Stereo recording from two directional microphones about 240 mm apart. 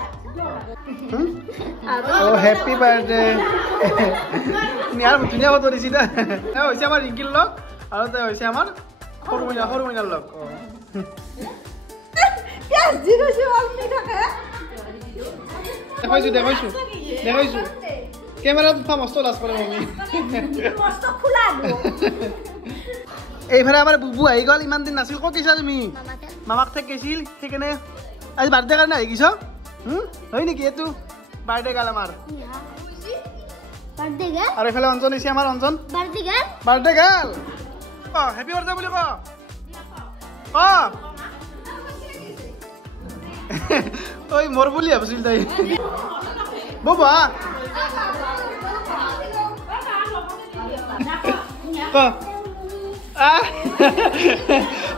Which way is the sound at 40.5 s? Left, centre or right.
Centre.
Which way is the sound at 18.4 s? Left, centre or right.
Right.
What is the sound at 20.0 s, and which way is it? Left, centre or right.
A woman's voice, centre.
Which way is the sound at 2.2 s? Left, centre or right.
Centre.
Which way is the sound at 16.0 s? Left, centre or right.
Right.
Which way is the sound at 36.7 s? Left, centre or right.
Centre.